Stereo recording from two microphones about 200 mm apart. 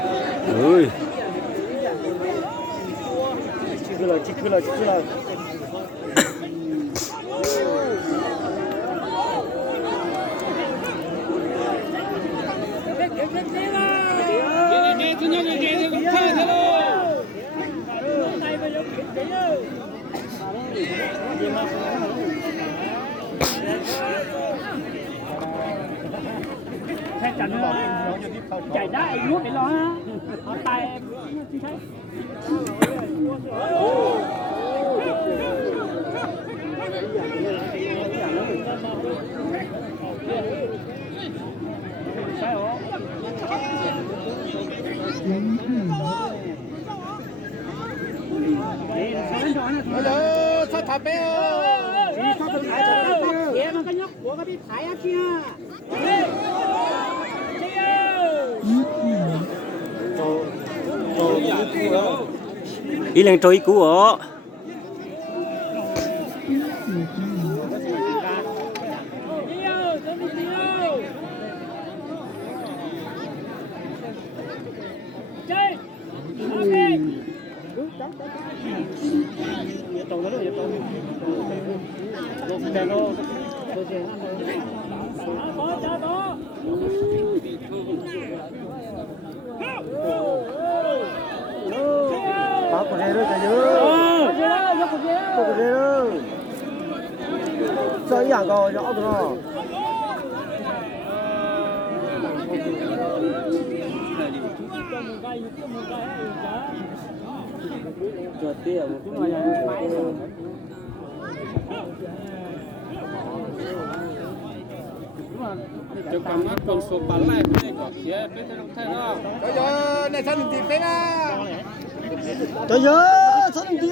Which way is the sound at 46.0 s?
10° left (ahead or behind).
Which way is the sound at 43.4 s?
40° left (ahead or behind).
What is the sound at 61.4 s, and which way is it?
Chatter, 25° right (ahead or behind).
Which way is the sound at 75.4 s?
40° left (ahead or behind).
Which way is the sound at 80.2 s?
35° left (ahead or behind).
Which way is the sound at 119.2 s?
50° left (ahead or behind).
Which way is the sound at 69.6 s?
45° left (ahead or behind).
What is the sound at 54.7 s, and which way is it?
Speech, 45° left (ahead or behind).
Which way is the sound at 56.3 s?
50° right (ahead or behind).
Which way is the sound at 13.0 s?
50° left (ahead or behind).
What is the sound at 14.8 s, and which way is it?
Chatter, 35° right (ahead or behind).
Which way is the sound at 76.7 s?
40° left (ahead or behind).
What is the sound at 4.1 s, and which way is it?
Speech, 40° left (ahead or behind).